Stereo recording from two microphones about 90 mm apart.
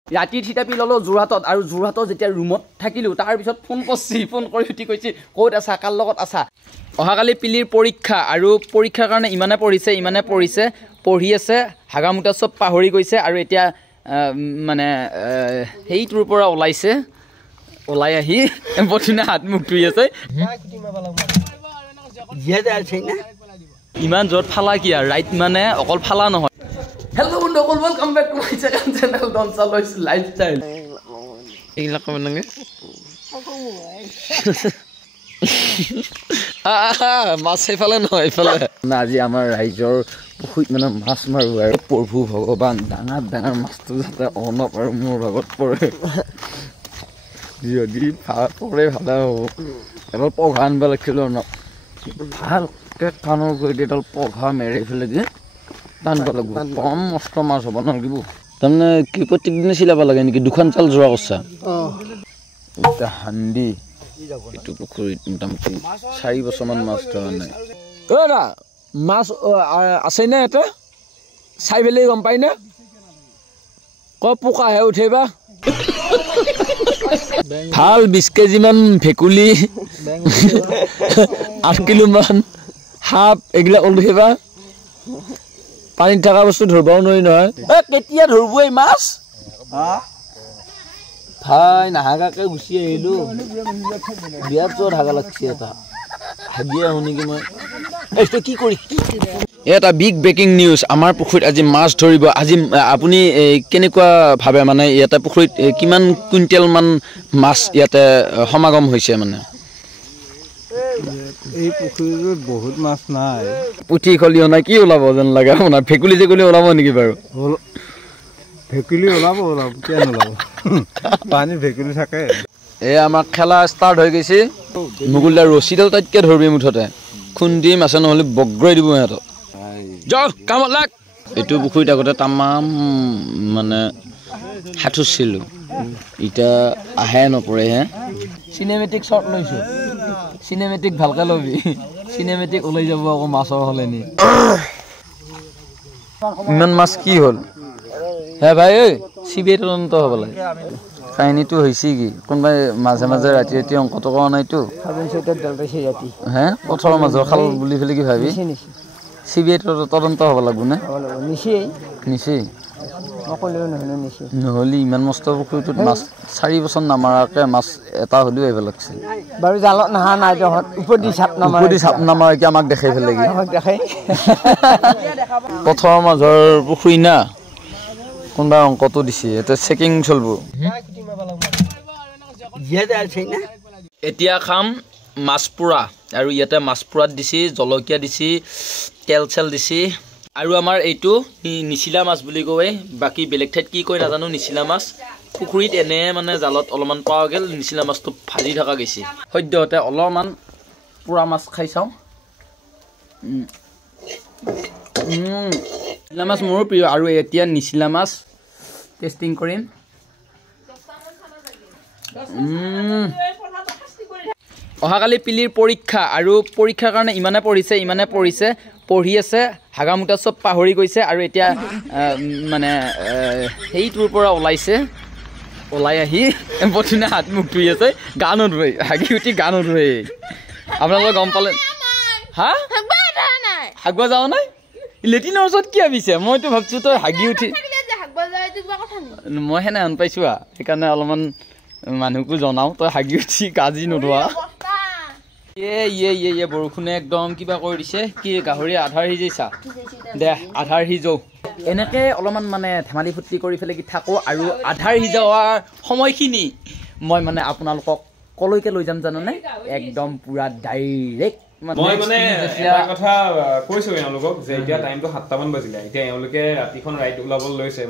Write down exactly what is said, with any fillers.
ৰাতি থিতাপি ললো যোৰহাটত আৰু যোৰহাটত যেতিয়া ৰুমত থাকিলো তাৰ পিছত ফোন কৰছি ফোন কৰি উঠি কৈছি ক'ত আছা কাৰ লগত আছা অহাকালি পিলিৰ পৰীক্ষা আৰু পৰীক্ষাৰ কাৰণে ইমানে পঢ়িছে ইমানে পঢ়িছে পঢ়ি আছে হাগামুটা সব পাহৰি গৈছে আৰু এতিয়া মানে হেইটোৰ পৰা ওলাইছে ওলাই আহি বটিনা হাত মুখ ধুই আছে ইমান জোর ফালা কি আর রাইট মানে অকল ফালা নহয় হেল্লো বন্ধু অকল welcome back to my channel ডনসালস lifestyle এইলা কম লাগে আহা মাছ ফালে নহয় ফালে না আজি আমাৰ ৰাইজৰ বহুত মানে মাছ মাৰো আৰু প্ৰভু ভগৱান ডাঙৰ ডাঙৰ মাছটো যাতে অনপ আৰু মোৰ লগত পৰে যদি পৰে ভালো এবাৰ পঘান বেলা খেলো ন ভাল কাণৰ গৈ এডাল পঘা মেৰি ফেলে যে টান পালে কম মস্ত মাছ হ'ব নালাগিব তাৰমানে কি প্ৰত্যেক দিনে চিলাব লাগে নেকি দুখন চাল যোৱা কৰছা এটা হান্দি এইটো পুখুৰীত মোটামুটি চাৰি বছৰমান মাছ ধৰা নাই অ না মাছ আছে নে এটা চাই বেলে গম পাই না ক পোকাহে উঠেবা ভাল বিশ কেজি মান ভেকুলি আঠ কিলো মান হাপ এগুলা উঠিবা পানীত থকা বস্তু ধৰবাও নোৱাৰি নহয় কেতিয়া ধৰব এই মাছ ভাই নাহাগাকে গুচি আহিলো বিয়াত জোৰ হাগা লাগছে এটা হাগিয়া শুনি কি মই এইটো কি কৰি এটা বিগ ব্ৰেকিং নিউজ আমাৰ পুখুৰীত আজি মাছ ধৰিব আজি আপুনি কেনেকুৱা ভাবে মানে ইয়াতে পুখুৰীত কিমান কুইণ্টেল মান মাছ ইয়াতে সমাগম হৈছে মানে এই পুখুৰীত বহুত মাছ নাই পুঠি খলিও নাই কি ওলাব যেন লাগে আপোনাৰ ভেকুলি জেকুলি ওলাব নেকি বাৰু ভেকুলি ওলাব ওলাব কেন ওলাব পানী ভেকুলি থাকে এই আমাৰ খেলা ষ্টাৰ্ট হৈ গৈছে মুগুলদাৰ ৰছীডাল তাতকে ধৰবি মুঠতে খুন্দি মাছে নহ'লে বগৰাই দিব সিহঁতক যাও কামত লাগ এইটো পুখুৰীত আগতে তামাম মানে হাতুছিলো এতিয়া আহে নপৰে হে চিনেমেটিক শ্বট লৈছো চিনেমেটিক ভালকে লবি চিনেমেটিক ওলাই যাব আকৌ মাছৰ হলেনি ইমান মাছ কি হ'ল হে ভাই ঐ চিবিআই তদন্ত হ'ব লাগে কাহিনীটো হৈছে কি কোনোবাই মাজে মাজে ৰাতি ৰাতি অংকটো কোৱা নাইতো হে পথাৰৰ মাজৰ খাল বুলি ফেলে কি ভাবি চিবিআই তদন্ত হ'ব লাগব নে নিচে নহ'লে ইমান মস্ত পুখুৰীটোত মাছ চাৰি বছৰ নামাৰাকে মাছ এটা হ'লেও আহিব লাগছিল বাৰু জালত নাহা নাই তহঁত ওপৰদি চাপ নামাৰে ওপৰদি চাপ নামাৰাকে আমাক দেখাই ফেলে কি দেখাই পথাৰৰ মাজৰ পুখুৰী না কোনবা অংকটো দিছে এটা চেকিং চলব এতিয়া খাম মাছ পুৰা আৰু ইয়াতে মাছ পুৰাত দিছি জলকীয়া দিছি তেল চেল দিছি আৰু আমাৰ এইটো নিচিলা মাছ বুলি কয় বাকি বেলেগ ঠাইত কি কয় নাজানো নিচিলা মাছ পুখুৰীত এনে মানে জালত অলপমান পাৱা গেল নিচিলা মাছটো ভাজি থকা গৈছে সদ্যহতে অলপমান পুৰা মাছ খাই চাওঁ নিচিলা মাছ মোৰো প্ৰিয় আৰু এতিয়া নিচিলা মাছ টেষ্টিং কৰিম অহাকালি পিলিৰ পৰীক্ষা আৰু পৰীক্ষাৰ কাৰণে ইমানে পঢ়িছে ইমানে পঢ়িছে পঢ়ি আছে হাগামুটা সব পাহৰি গৈছে আৰু এতিয়া মানে হেইটোৰ পৰা ওলাইছে ওলাই আহি বটিনা হাত মুখ ধুই আছে গানো ধুই হাগি উঠি গানো ধুই আপোনালোকে গম পালে হা হাগবা যাও নাই লেটিনৰ ওচৰত কি ভাবিছে মইতো ভাবছো তই হাগি উঠি মই হেনে আন পাইছো সেইকাৰণে অলপমান মানুহকো জনাও তই হাগি উঠি গাজি নধোৱা এ ইয়ে ইয়ে ইয়ে বৰষুণে একদম কিবা কৰি দিছে কি গাহৰি আধাৰ সিজাইছা দে আধাৰ সিজৌ এনেকে অলপমান মানে ধেমালি ফুৰ্তি কৰি ফেলে কি থাকো আৰু আধাৰ সিজোৱাৰ সময়খিনি মই মানে আপোনালোকক কলৈকে লৈ যাম জানানে একদম পুৰা ডাইৰেক্ট মই মানে এটা কথা কৈছো এওঁলোকক যে এতিয়া টাইমটো সাতটা মান বাজিলে এতিয়া এওঁলোকে ৰাতিখন ৰাইড ওলাবলৈ লৈছে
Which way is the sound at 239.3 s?
Centre (ahead or behind).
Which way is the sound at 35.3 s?
50° left (ahead or behind).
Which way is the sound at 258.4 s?
30° left (ahead or behind).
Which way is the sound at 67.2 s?
5° right (ahead or behind).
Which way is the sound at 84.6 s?
10° right (ahead or behind).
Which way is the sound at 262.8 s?
45° left (ahead or behind).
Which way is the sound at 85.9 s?
90° right.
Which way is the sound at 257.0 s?
15° left (ahead or behind).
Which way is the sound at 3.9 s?
Centre (ahead or behind).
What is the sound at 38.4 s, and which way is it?
Speech, 10° left (ahead or behind).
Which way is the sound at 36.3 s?
15° left (ahead or behind).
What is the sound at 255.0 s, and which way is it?
Speech, 5° right (ahead or behind).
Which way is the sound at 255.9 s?
20° right (ahead or behind).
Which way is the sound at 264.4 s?
35° left (ahead or behind).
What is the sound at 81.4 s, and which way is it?
Speech, 90° right.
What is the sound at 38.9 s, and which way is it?
Speech, 20° left (ahead or behind).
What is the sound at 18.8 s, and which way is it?
Speech, 5° right (ahead or behind).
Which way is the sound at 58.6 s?
Centre (ahead or behind).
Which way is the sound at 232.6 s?
50° left (ahead or behind).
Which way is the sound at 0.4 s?
20° left (ahead or behind).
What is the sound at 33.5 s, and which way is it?
Speech, 15° left (ahead or behind).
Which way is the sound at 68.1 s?
90° right.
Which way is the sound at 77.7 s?
90° right.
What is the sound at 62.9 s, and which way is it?
Speech, 25° left (ahead or behind).